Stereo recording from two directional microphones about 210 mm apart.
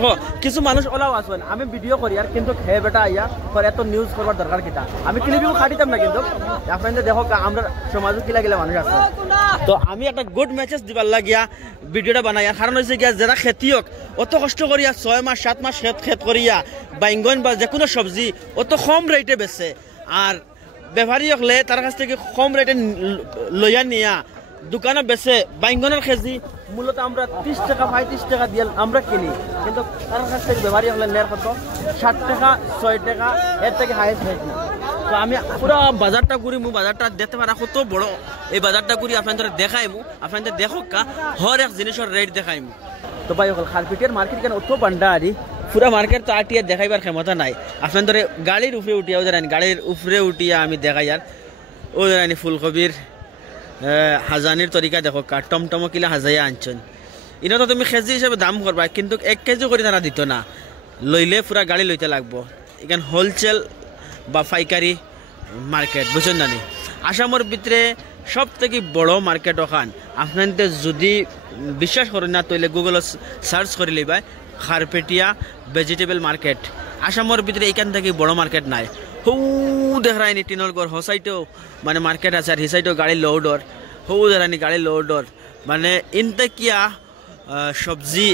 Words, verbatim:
কিছু মানুষ ওলাও আসবেন আমি ভিডিও করি আর কিন্তু হে বেটা আইয়া পরে এত নিউজ করবার দরকার কিটা আমি ক্লিপিং খাটিতাম না কিন্তু আপনাদের দেখো আমরা সমাজে কি লাগিলে মানুষ আছে তো আমি একটা গুড মেসেজ দিবার লাগিয়া ভিডিওটা বানাই কারণ হচ্ছে গিয়া যারা খেতিয়ক অত কষ্ট করিয়া ছয় মাস সাত মাস খেত খেত করিয়া বাইঙ্গন বা যে কোনো সবজি অত কম রেটে বেচে আর ব্যাপারী হলে তার কাছ থেকে কম রেটে লইয়া নিয়া দোকানে বেচে বাইঙ্গনের কেজি মূলত আমরা ত্রিশ টাকা পঁয়ত্রিশ টাকা দিয়ে আমরা কিনি কিন্তু তার কাছ থেকে ব্যবহারী হলে নেওয়ার কত ষাট টাকা ছয় টাকা এর থেকে হাইস্ট হয়েছি তো আমি পুরো বাজারটা ঘুরি মু বাজারটা দেখতে পারা কত বড় এই বাজারটা ঘুরি আপনাদের দেখাইমু আপনাদের দেখক কা হর এক জিনিসের রেট দেখাইমু তো ভাই হল খালপিটের মার্কেট কেন অত বান্ডারি পুরা মার্কেট তো আটিয়া দেখাইবার ক্ষমতা নাই আপনাদের গাড়ির উপরে উঠিয়াও জানেন গাড়ির উপরে উঠিয়া আমি দেখাই আর ও জানি ফুলকপির হাজানির তরিকা দেখো কা টমটমো কিলা হাজাইয়া আনছেন ইনো তো তুমি কেজি হিসাবে দাম করবা কিন্তু এক কেজি করে তারা দিত না লইলে পুরা গাড়ি লইতে লাগবো এখানে হোলসেল বা পাইকারি মার্কেট বুঝছেন জানি আসামের ভিতরে সব থেকে বড় মার্কেট ওখান আপনাদের যদি বিশ্বাস করেন না তাহলে গুগল সার্চ করে লিবা খারপেটিয়া ভেজিটেবল মার্কেট আসামের ভিতরে এইখান থেকে বড় মার্কেট নাই হৌ দেখায়নি টিনলগড় হ সাইডেও মানে মার্কেট আছে আর হি সাইডেও গাড়ি লোডর হৌ দেখায়নি গাড়ি লোডর মানে ইনতে কিয়া সবজি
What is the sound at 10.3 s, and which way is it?
A man's voice, 10° right (ahead or behind).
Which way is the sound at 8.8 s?
40° right (ahead or behind).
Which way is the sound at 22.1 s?
5° right (ahead or behind).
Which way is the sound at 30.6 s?
20° right (ahead or behind).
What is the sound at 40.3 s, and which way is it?
A man's voice, 15° right (ahead or behind).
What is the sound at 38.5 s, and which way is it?
A man's voice, 25° right (ahead or behind).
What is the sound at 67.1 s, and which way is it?
A man's voice, 15° right (ahead or behind).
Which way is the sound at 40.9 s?
30° right (ahead or behind).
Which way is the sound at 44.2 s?
20° right (ahead or behind).